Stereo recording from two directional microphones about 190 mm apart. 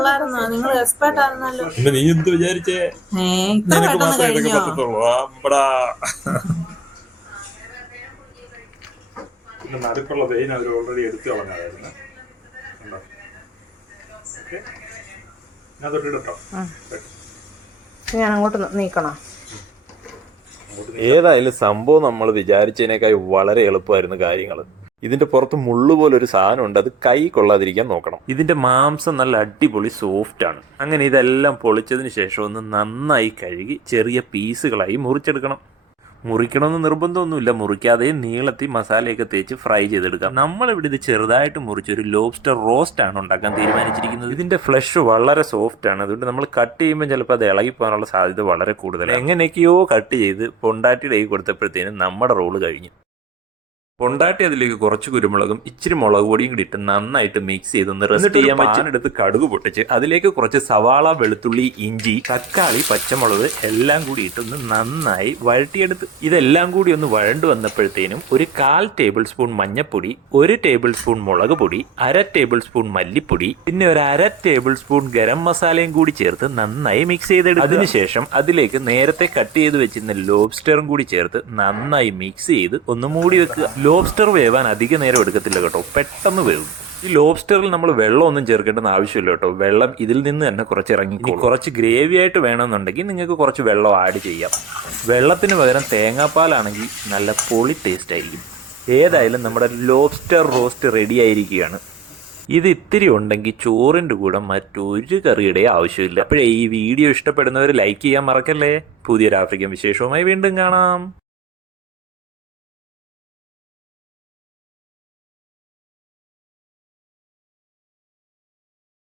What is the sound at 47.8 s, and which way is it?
Speech, 20° right (ahead or behind).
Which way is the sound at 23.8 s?
25° right (ahead or behind).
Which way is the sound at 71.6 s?
35° right (ahead or behind).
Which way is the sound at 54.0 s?
30° right (ahead or behind).